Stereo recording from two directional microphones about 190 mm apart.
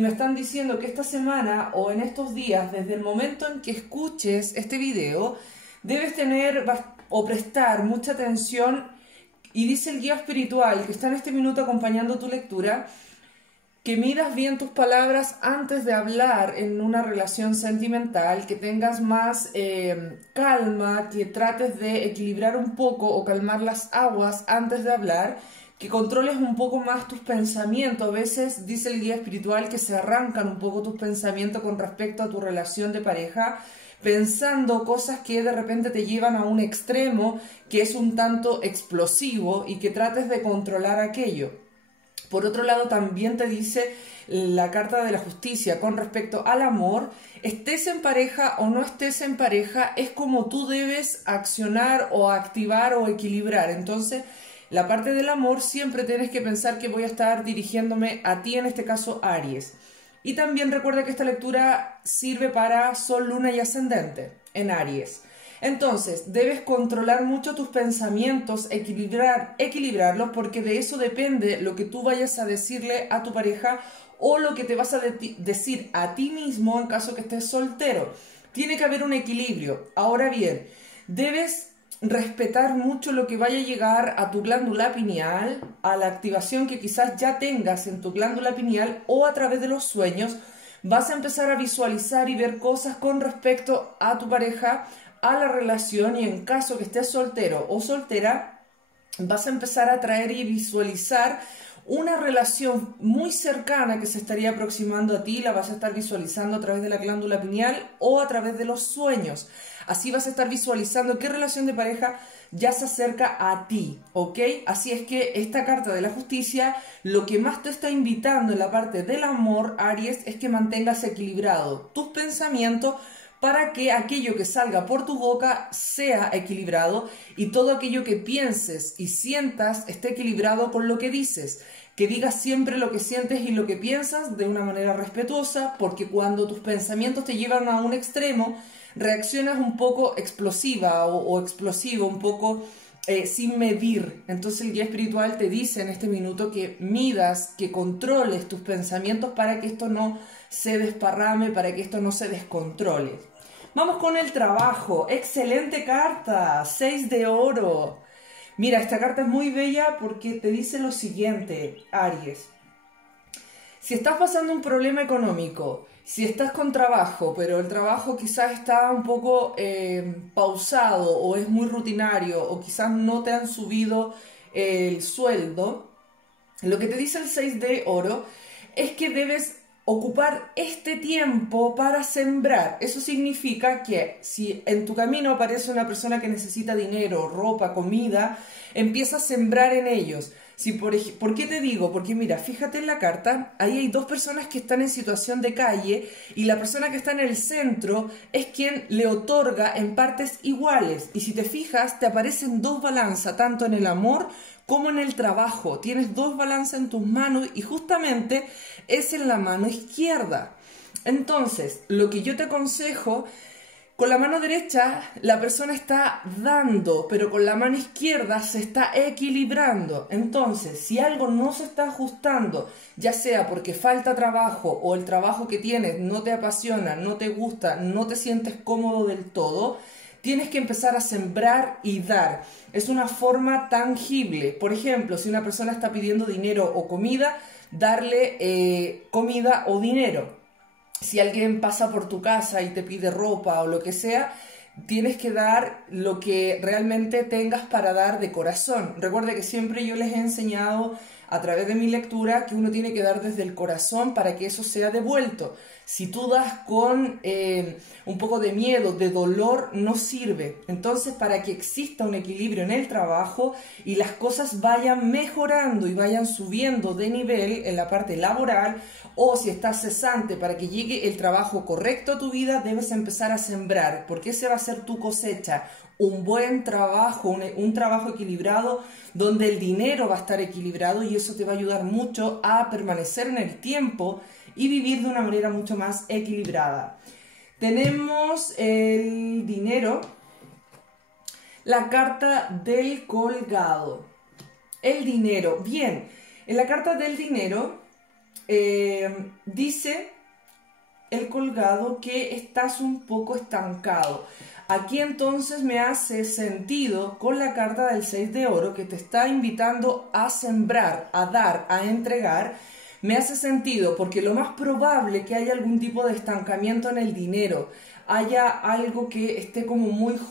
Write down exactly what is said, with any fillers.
Me están diciendo que esta semana o en estos días, desde el momento en que escuches este video, debes tener o prestar mucha atención, y dice el guía espiritual que está en este minuto acompañando tu lectura, que midas bien tus palabras antes de hablar en una relación sentimental, que tengas más eh, calma, que trates de equilibrar un poco o calmar las aguas antes de hablar, que controles un poco más tus pensamientos. A veces dice el guía espiritual que se arrancan un poco tus pensamientos con respecto a tu relación de pareja, pensando cosas que de repente te llevan a un extremo que es un tanto explosivo, y que trates de controlar aquello. Por otro lado, también te dice la carta de la justicia con respecto al amor. Estés en pareja o no estés en pareja, es como tú debes accionar o activar o equilibrar. Entonces, la parte del amor siempre tienes que pensar que voy a estar dirigiéndome a ti, en este caso Aries. Y también recuerda que esta lectura sirve para Sol, Luna y Ascendente en Aries. Entonces, debes controlar mucho tus pensamientos, equilibrar, equilibrarlos, porque de eso depende lo que tú vayas a decirle a tu pareja o lo que te vas a de decir a ti mismo en caso que estés soltero. Tiene que haber un equilibrio. Ahora bien, debes respetar mucho lo que vaya a llegar a tu glándula pineal, a la activación que quizás ya tengas en tu glándula pineal, o a través de los sueños vas a empezar a visualizar y ver cosas con respecto a tu pareja, a la relación, y en caso que estés soltero o soltera, vas a empezar a traer y visualizar una relación muy cercana que se estaría aproximando a ti. La vas a estar visualizando a través de la glándula pineal o a través de los sueños. Así vas a estar visualizando qué relación de pareja ya se acerca a ti, ¿ok? Así es que esta carta de la justicia lo que más te está invitando en la parte del amor, Aries, es que mantengas equilibrado tus pensamientos, para que aquello que salga por tu boca sea equilibrado, y todo aquello que pienses y sientas esté equilibrado con lo que dices. Que digas siempre lo que sientes y lo que piensas de una manera respetuosa, porque cuando tus pensamientos te llevan a un extremo, reaccionas un poco explosiva o, o explosivo, un poco eh, sin medir. Entonces el guía espiritual te dice en este minuto que midas, que controles tus pensamientos para que esto no se desparrame, para que esto no se descontrole. Vamos con el trabajo. Excelente carta, seis de oro. Mira, esta carta es muy bella porque te dice lo siguiente, Aries. Si estás pasando un problema económico, si estás con trabajo, pero el trabajo quizás está un poco eh, pausado o es muy rutinario o quizás no te han subido el sueldo, lo que te dice el seis de oro es que debes ocupar este tiempo para sembrar. Eso significa que si en tu camino aparece una persona que necesita dinero, ropa, comida, empieza a sembrar en ellos. Si por, ¿Por qué te digo? Porque mira, fíjate en la carta, ahí hay dos personas que están en situación de calle y la persona que está en el centro es quien le otorga en partes iguales. Y si te fijas, te aparecen dos balanzas, tanto en el amor como en el trabajo. Tienes dos balanzas en tus manos y justamente es en la mano izquierda. Entonces, lo que yo te aconsejo, con la mano derecha la persona está dando, pero con la mano izquierda se está equilibrando. Entonces, si algo no se está ajustando, ya sea porque falta trabajo o el trabajo que tienes no te apasiona, no te gusta, no te sientes cómodo del todo, tienes que empezar a sembrar y dar. Es una forma tangible. Por ejemplo, si una persona está pidiendo dinero o comida, darle eh, comida o dinero. Si alguien pasa por tu casa y te pide ropa o lo que sea, tienes que dar lo que realmente tengas para dar de corazón. Recuerda que siempre yo les he enseñado a través de mi lectura que uno tiene que dar desde el corazón para que eso sea devuelto. Si tú das con eh, un poco de miedo, de dolor, no sirve. Entonces, para que exista un equilibrio en el trabajo y las cosas vayan mejorando y vayan subiendo de nivel en la parte laboral, o si estás cesante, para que llegue el trabajo correcto a tu vida, debes empezar a sembrar, porque ese va a ser tu cosecha. Un buen trabajo, un, un trabajo equilibrado, donde el dinero va a estar equilibrado y eso te va a ayudar mucho a permanecer en el tiempo y vivir de una manera mucho más equilibrada. Tenemos el dinero, la carta del colgado, el dinero. Bien, en la carta del dinero eh, dice el colgado que estás un poco estancado. Aquí entonces me hace sentido con la carta del seis de oro que te está invitando a sembrar, a dar, a entregar. Me hace sentido porque lo más probable que haya algún tipo de estancamiento en el dinero, haya algo que esté como muy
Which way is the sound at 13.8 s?
40° right (ahead or behind).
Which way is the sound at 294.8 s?
45° right (ahead or behind).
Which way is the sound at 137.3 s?
40° right (ahead or behind).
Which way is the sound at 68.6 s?
40° right (ahead or behind).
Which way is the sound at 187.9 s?
40° right (ahead or behind).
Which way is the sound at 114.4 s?
45° right (ahead or behind).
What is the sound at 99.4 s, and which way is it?
Speech, 45° right (ahead or behind).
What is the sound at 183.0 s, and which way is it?
Speech, 40° right (ahead or behind).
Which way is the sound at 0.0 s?
40° right (ahead or behind).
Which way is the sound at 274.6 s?
40° right (ahead or behind).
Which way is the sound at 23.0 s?
45° right (ahead or behind).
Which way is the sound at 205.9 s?
40° right (ahead or behind).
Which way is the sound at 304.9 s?
40° right (ahead or behind).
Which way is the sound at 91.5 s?
40° right (ahead or behind).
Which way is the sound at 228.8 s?
40° right (ahead or behind).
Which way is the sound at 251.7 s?
40° right (ahead or behind).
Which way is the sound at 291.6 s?
50° right (ahead or behind).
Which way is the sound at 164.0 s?
45° right (ahead or behind).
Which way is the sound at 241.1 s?
40° right (ahead or behind).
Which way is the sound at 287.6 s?
40° right (ahead or behind).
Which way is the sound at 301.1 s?
45° right (ahead or behind).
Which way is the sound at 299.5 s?
45° right (ahead or behind).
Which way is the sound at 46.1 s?
45° right (ahead or behind).